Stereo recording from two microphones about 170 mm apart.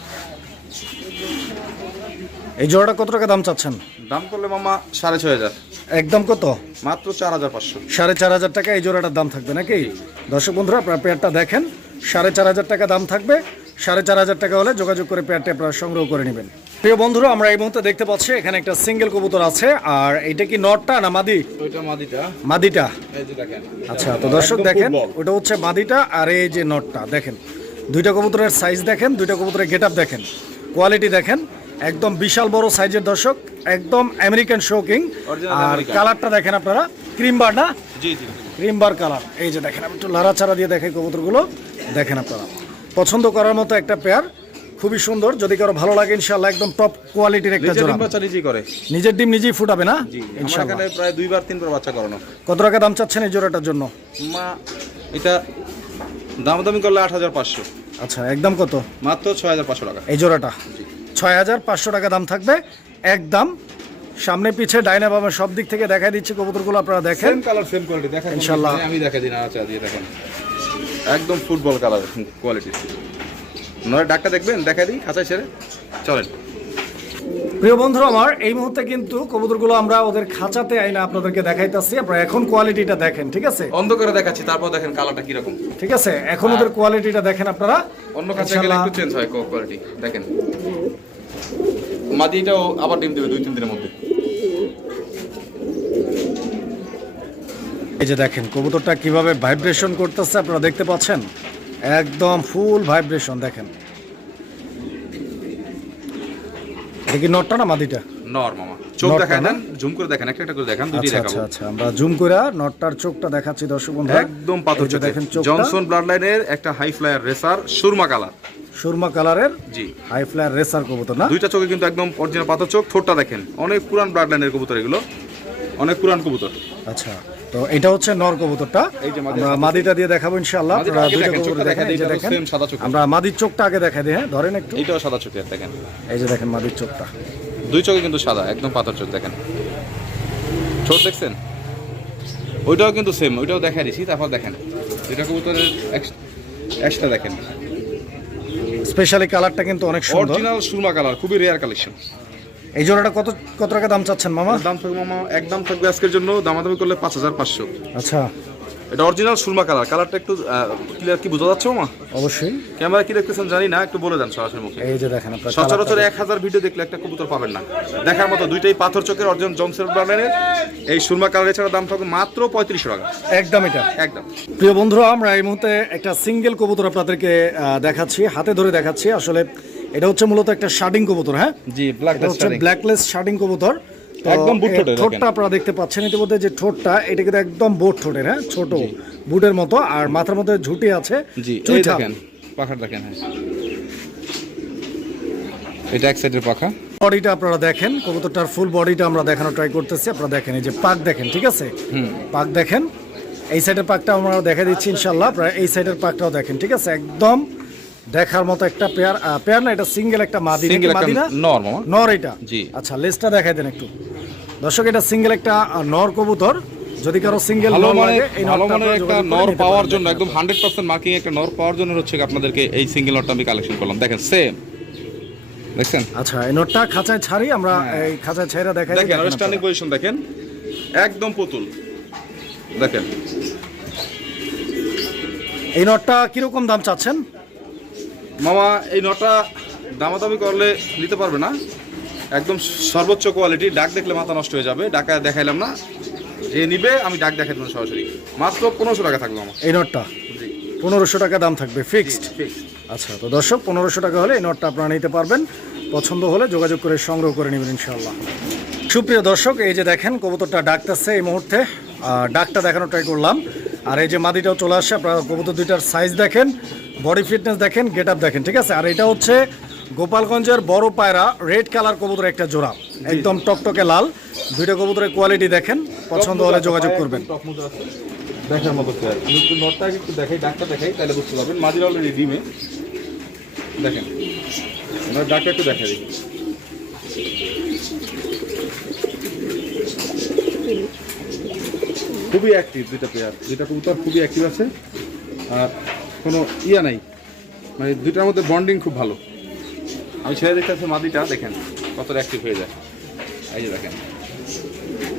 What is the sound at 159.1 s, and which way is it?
Speech, 15° right (ahead or behind).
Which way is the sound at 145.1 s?
85° right.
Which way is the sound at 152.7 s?
Centre (ahead or behind).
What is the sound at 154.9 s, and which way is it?
A man's voice, 40° right (ahead or behind).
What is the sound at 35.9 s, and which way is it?
Speech, 10° right (ahead or behind).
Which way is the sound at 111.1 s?
5° left (ahead or behind).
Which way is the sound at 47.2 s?
5° left (ahead or behind).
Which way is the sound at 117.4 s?
15° right (ahead or behind).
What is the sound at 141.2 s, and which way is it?
A man's voice, 30° right (ahead or behind).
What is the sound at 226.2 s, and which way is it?
Speech, 10° left (ahead or behind).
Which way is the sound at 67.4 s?
85° right.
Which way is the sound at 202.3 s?
5° left (ahead or behind).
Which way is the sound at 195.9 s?
65° right (ahead or behind).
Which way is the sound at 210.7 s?
35° right (ahead or behind).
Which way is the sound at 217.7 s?
50° right (ahead or behind).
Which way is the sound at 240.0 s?
30° right (ahead or behind).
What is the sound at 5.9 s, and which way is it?
Speech, 5° left (ahead or behind).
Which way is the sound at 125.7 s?
35° right (ahead or behind).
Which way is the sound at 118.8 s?
15° left (ahead or behind).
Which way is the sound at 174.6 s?
5° right (ahead or behind).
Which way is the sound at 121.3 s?
15° right (ahead or behind).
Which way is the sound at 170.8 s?
30° right (ahead or behind).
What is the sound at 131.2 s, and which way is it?
Speech, 60° right (ahead or behind).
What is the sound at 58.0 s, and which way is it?
Speech, centre (ahead or behind).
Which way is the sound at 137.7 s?
40° right (ahead or behind).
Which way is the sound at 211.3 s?
25° right (ahead or behind).